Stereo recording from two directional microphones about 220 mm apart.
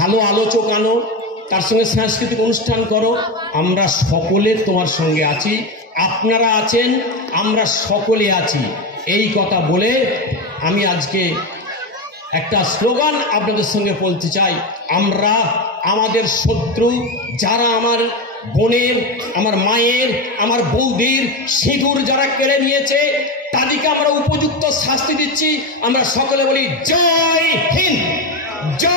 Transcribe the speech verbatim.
ভালো আলোচক আনো, তার সঙ্গে সাংস্কৃতিক অনুষ্ঠান করো। আমরা সকলে তোমার সঙ্গে আছি, আপনারা আছেন, আমরা সকলে আছি। এই কথা বলে আমি আজকে একটা স্লোগান আপনাদের সঙ্গে বলতে চাই। আমরা আমাদের শত্রু যারা আমার বোনের, আমার মায়ের, আমার বৌদির সিঁদুর যারা কেড়ে নিয়েছে তাদেরকে আমরা উপযুক্ত শাস্তি দিচ্ছি। আমরা সকলে বলি জয় হিন্দ।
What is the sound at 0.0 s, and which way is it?
A man's voice, 35° left (ahead or behind).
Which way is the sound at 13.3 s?
35° left (ahead or behind).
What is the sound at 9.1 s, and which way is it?
A man's voice, 40° left (ahead or behind).